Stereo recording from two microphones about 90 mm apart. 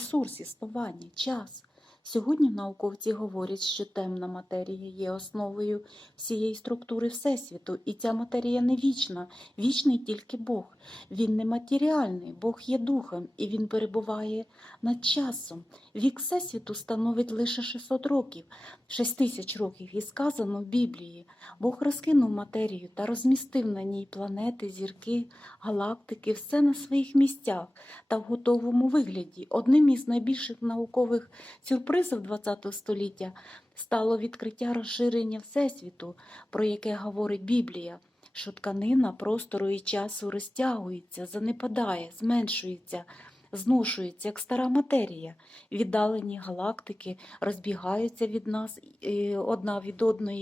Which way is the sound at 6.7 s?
15° left (ahead or behind).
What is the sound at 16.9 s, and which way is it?
Speech, 10° left (ahead or behind).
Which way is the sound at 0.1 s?
20° left (ahead or behind).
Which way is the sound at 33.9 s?
10° left (ahead or behind).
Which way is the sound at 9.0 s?
10° left (ahead or behind).